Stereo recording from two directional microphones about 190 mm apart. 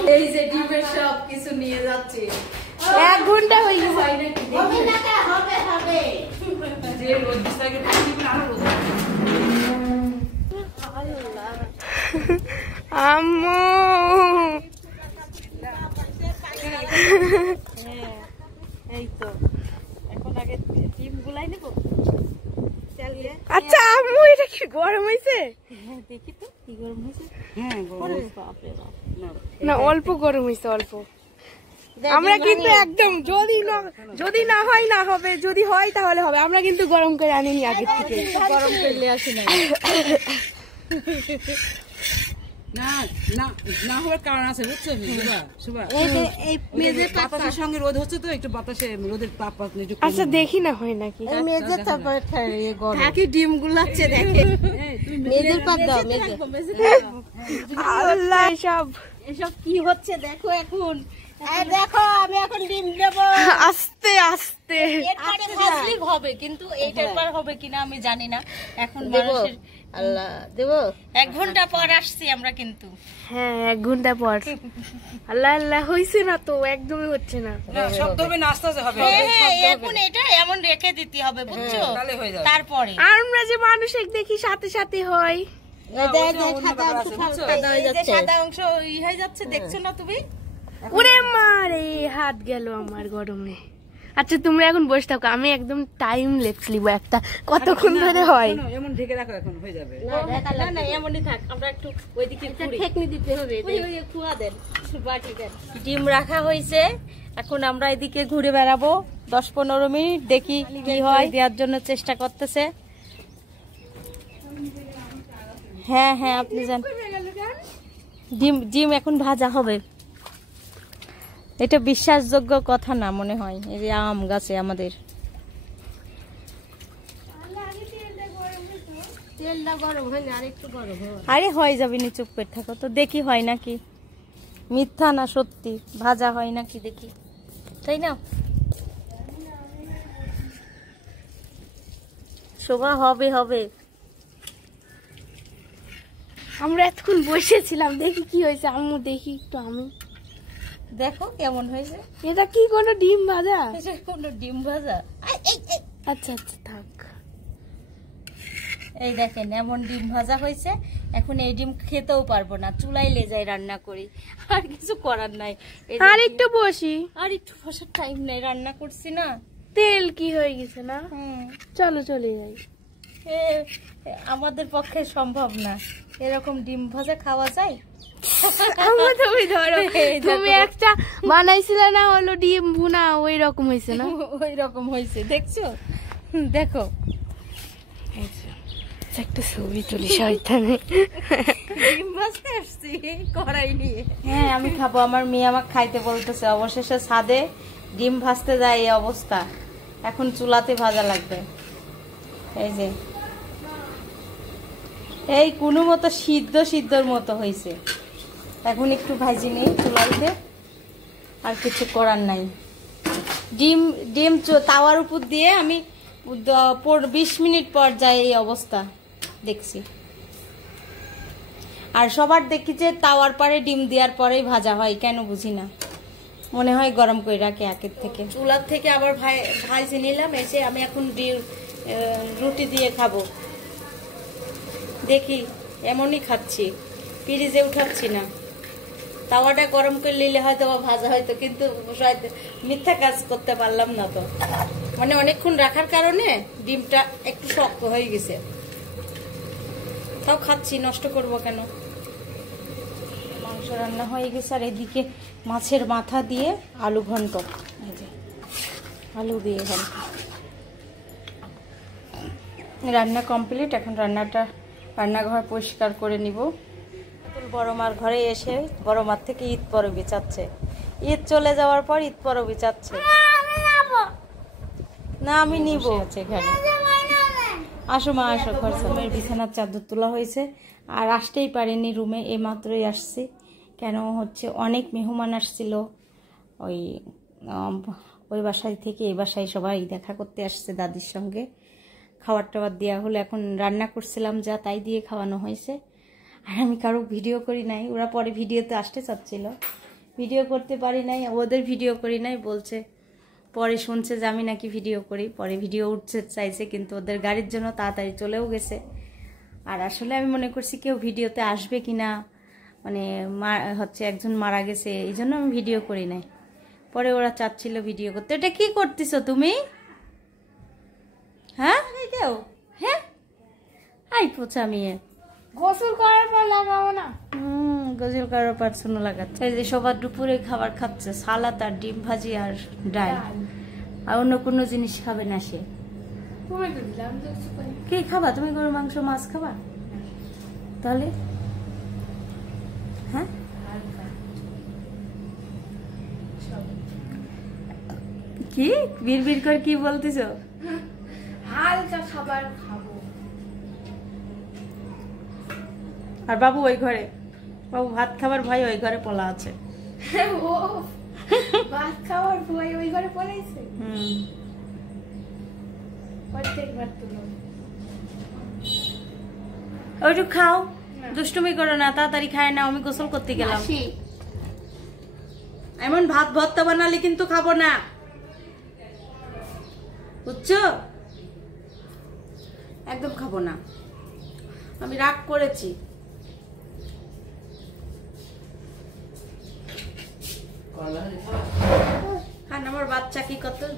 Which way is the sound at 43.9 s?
60° right (ahead or behind).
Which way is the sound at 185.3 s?
35° right (ahead or behind).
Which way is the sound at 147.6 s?
20° left (ahead or behind).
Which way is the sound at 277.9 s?
Centre (ahead or behind).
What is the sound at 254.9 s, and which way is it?
A woman's voice, 5° left (ahead or behind).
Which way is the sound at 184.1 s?
5° right (ahead or behind).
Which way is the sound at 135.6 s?
15° right (ahead or behind).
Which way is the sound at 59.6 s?
10° right (ahead or behind).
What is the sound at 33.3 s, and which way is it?
A woman's voice, 25° right (ahead or behind).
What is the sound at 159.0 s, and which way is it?
A woman's voice, 60° right (ahead or behind).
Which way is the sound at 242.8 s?
35° left (ahead or behind).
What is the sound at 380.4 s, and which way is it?
A woman's voice, centre (ahead or behind).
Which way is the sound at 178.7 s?
15° left (ahead or behind).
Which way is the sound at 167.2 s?
30° right (ahead or behind).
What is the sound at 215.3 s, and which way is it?
A woman's voice, 40° left (ahead or behind).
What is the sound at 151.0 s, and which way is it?
A woman's voice, 50° right (ahead or behind).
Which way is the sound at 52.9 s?
65° right (ahead or behind).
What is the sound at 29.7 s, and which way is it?
Speech, centre (ahead or behind).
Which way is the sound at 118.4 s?
Centre (ahead or behind).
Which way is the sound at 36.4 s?
30° right (ahead or behind).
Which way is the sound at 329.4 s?
5° left (ahead or behind).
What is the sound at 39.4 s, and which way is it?
Speech, centre (ahead or behind).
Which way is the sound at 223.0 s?
30° left (ahead or behind).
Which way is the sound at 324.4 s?
10° right (ahead or behind).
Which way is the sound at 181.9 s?
40° right (ahead or behind).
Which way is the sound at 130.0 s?
50° left (ahead or behind).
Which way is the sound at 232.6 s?
30° left (ahead or behind).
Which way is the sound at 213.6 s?
20° left (ahead or behind).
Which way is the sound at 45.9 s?
25° left (ahead or behind).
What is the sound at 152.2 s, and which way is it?
A woman's voice, 25° left (ahead or behind).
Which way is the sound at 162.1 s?
60° right (ahead or behind).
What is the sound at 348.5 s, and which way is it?
A woman's voice, 10° left (ahead or behind).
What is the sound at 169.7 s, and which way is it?
A woman's voice, centre (ahead or behind).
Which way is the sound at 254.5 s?
5° left (ahead or behind).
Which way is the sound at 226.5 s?
20° left (ahead or behind).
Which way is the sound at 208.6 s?
15° left (ahead or behind).